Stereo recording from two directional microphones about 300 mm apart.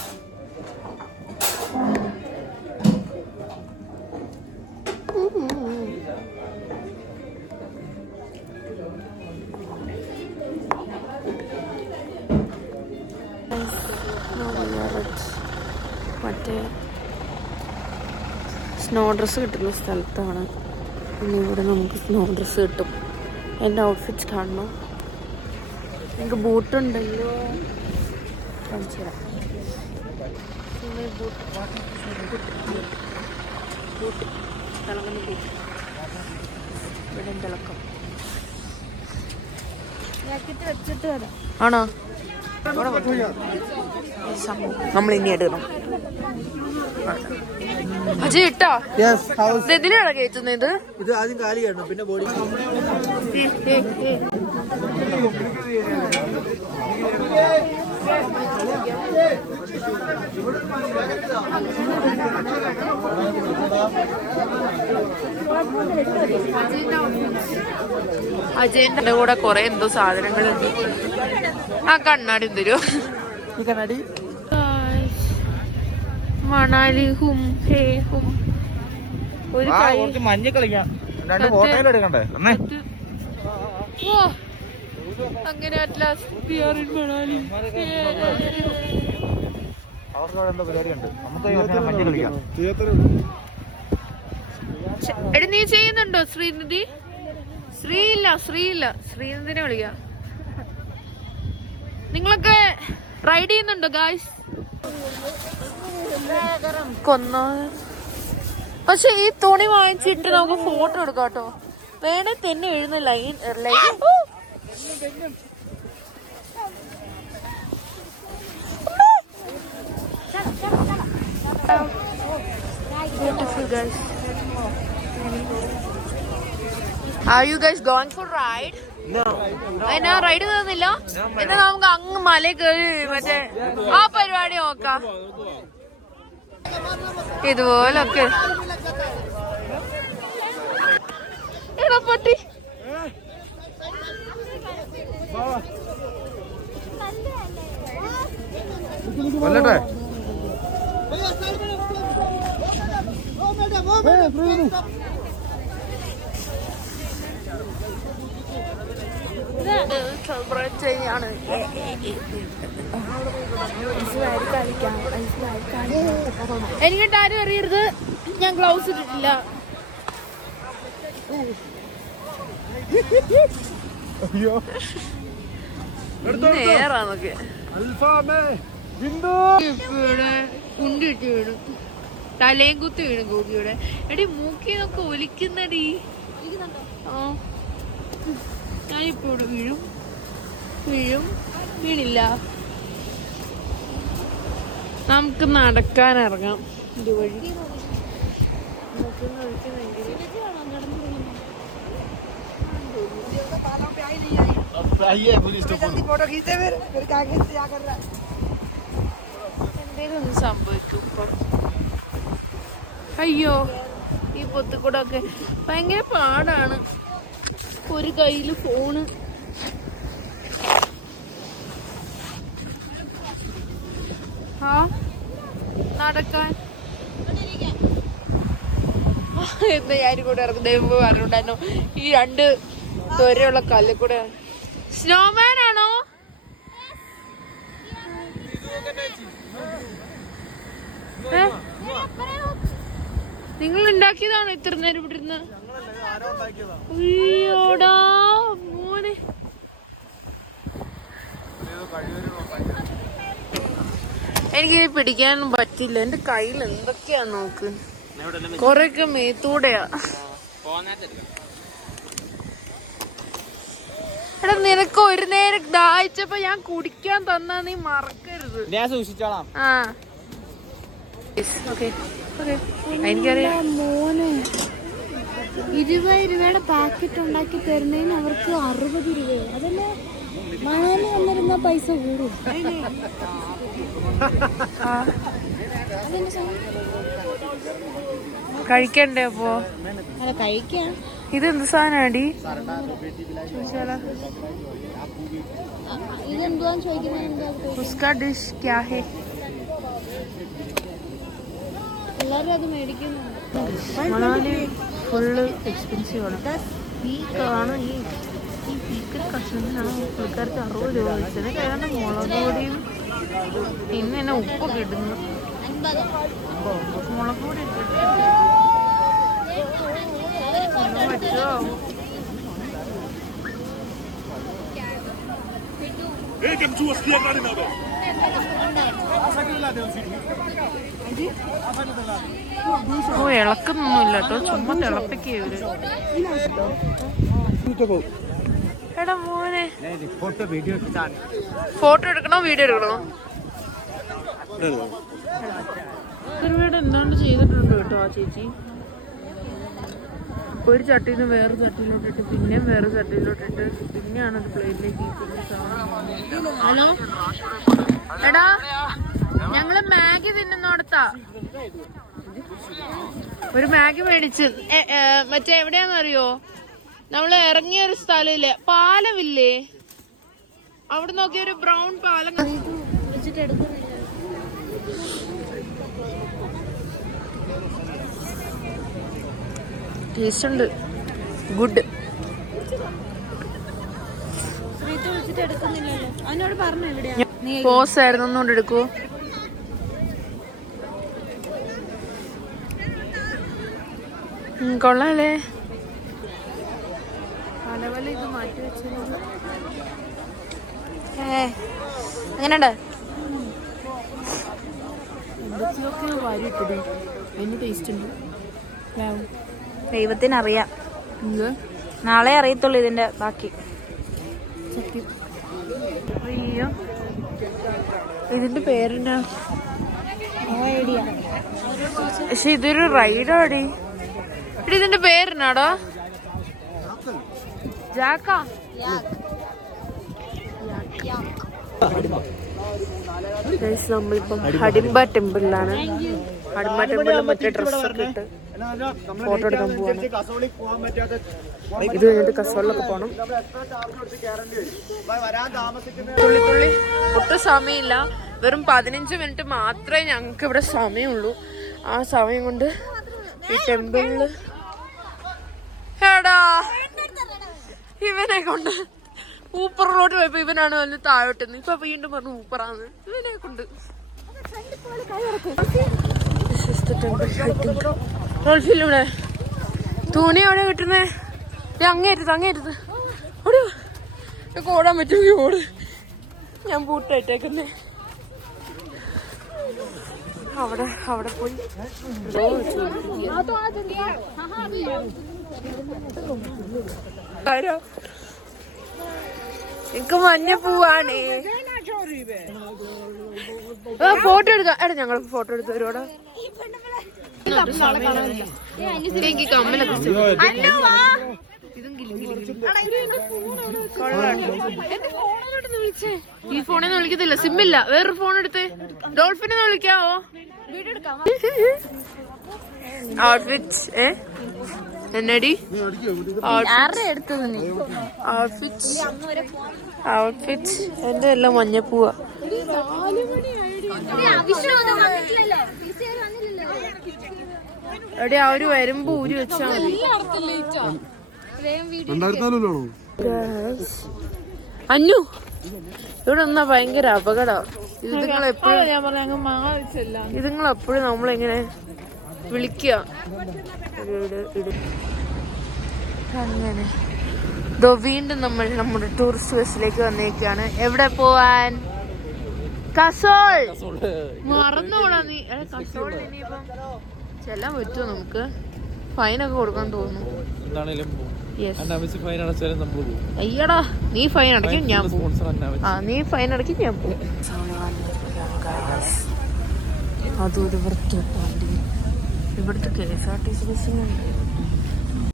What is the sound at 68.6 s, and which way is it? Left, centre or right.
Speech, left.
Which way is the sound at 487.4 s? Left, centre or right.
Centre.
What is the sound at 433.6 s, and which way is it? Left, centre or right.
A woman's voice, centre.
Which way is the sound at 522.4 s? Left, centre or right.
Centre.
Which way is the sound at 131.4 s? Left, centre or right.
Centre.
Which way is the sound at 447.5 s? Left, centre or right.
Centre.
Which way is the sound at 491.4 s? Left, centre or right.
Right.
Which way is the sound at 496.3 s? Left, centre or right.
Centre.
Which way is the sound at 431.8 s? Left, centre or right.
Left.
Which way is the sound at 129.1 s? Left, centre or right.
Right.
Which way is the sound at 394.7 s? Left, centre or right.
Centre.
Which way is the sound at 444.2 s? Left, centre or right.
Centre.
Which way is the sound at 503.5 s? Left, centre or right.
Centre.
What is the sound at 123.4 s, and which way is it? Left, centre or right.
Speech, centre.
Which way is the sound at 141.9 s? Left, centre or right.
Centre.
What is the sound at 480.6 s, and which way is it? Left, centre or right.
Speech, centre.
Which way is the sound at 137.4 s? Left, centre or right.
Centre.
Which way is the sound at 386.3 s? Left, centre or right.
Centre.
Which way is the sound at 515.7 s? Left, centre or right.
Centre.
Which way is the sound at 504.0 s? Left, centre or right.
Centre.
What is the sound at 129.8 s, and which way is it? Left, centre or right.
Speech, centre.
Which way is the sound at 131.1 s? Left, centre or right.
Right.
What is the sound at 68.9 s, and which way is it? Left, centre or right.
A woman's voice, centre.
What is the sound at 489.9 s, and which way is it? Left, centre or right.
Speech, centre.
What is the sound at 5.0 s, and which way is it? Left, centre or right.
Music, centre.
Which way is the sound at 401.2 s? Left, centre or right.
Centre.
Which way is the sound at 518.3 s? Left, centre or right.
Centre.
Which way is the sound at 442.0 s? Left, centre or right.
Centre.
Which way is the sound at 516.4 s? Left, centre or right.
Centre.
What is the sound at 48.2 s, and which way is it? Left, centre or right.
A woman's voice, centre.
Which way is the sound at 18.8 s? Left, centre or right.
Centre.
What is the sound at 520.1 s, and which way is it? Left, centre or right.
A woman's voice, centre.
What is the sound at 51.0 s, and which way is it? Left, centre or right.
Speech, centre.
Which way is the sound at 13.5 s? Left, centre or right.
Centre.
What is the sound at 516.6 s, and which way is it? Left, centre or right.
A woman's voice, centre.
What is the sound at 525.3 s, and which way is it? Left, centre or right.
Chatter, left.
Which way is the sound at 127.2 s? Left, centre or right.
Centre.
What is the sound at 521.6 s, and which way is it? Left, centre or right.
A woman's voice, centre.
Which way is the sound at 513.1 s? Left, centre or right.
Centre.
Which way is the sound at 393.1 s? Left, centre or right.
Right.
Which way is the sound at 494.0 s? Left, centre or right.
Centre.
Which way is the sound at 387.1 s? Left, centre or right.
Centre.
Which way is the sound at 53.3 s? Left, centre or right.
Left.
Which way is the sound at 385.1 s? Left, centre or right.
Right.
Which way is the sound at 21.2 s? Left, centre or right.
Centre.